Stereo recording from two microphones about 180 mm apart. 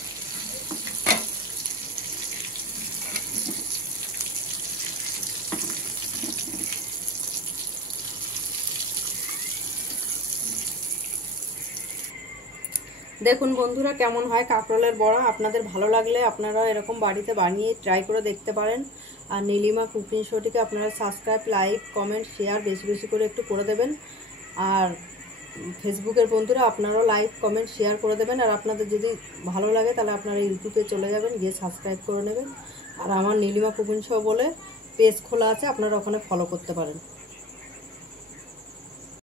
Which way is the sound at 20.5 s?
35° right (ahead or behind).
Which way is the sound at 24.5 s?
30° right (ahead or behind).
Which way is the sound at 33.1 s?
30° right (ahead or behind).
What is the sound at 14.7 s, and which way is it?
Speech, 45° right (ahead or behind).